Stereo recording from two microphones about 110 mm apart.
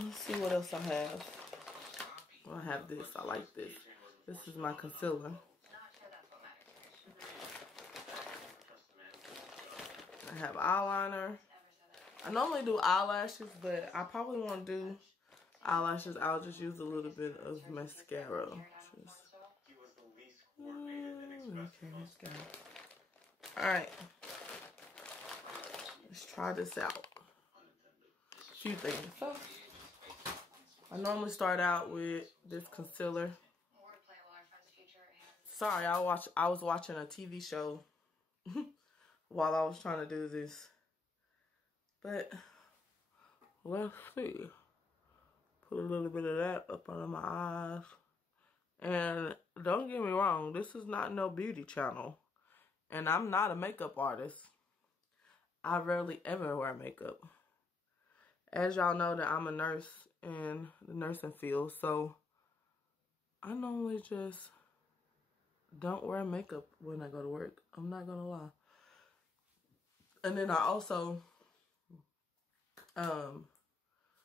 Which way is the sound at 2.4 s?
10° left (ahead or behind).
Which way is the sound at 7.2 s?
Centre (ahead or behind).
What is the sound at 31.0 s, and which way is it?
Speech, 5° right (ahead or behind).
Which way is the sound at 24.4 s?
10° left (ahead or behind).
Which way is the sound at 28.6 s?
5° left (ahead or behind).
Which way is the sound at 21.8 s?
5° left (ahead or behind).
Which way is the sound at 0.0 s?
Centre (ahead or behind).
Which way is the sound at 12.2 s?
5° left (ahead or behind).